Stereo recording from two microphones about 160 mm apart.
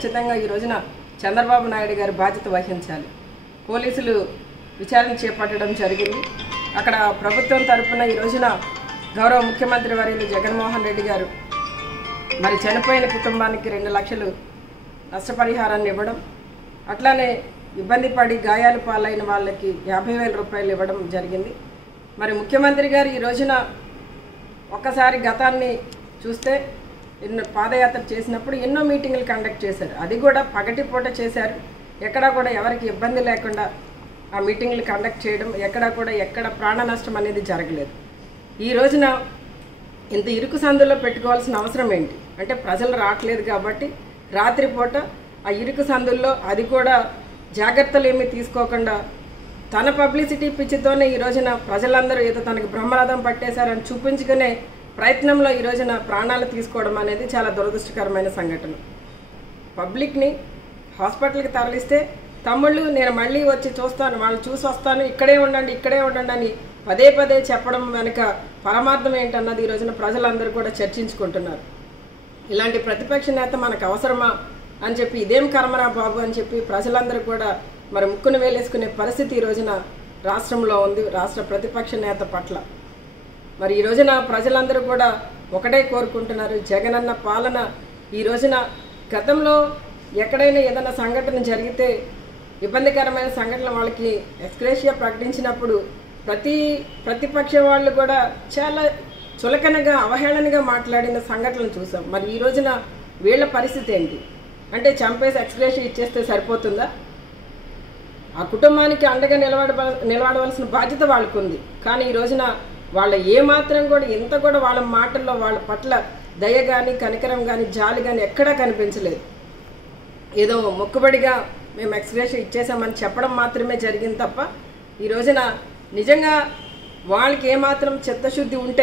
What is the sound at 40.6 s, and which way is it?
A woman's voice, 10° right (ahead or behind).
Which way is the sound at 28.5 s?
10° right (ahead or behind).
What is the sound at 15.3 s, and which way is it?
A woman's voice, 10° right (ahead or behind).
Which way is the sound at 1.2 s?
Centre (ahead or behind).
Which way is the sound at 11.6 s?
25° right (ahead or behind).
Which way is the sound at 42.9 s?
10° right (ahead or behind).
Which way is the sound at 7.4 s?
10° right (ahead or behind).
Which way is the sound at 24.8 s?
5° right (ahead or behind).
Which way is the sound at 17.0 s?
10° right (ahead or behind).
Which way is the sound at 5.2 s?
5° right (ahead or behind).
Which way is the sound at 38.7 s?
10° right (ahead or behind).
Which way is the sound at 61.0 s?
15° right (ahead or behind).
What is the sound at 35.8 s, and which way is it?
A woman's voice, 5° right (ahead or behind).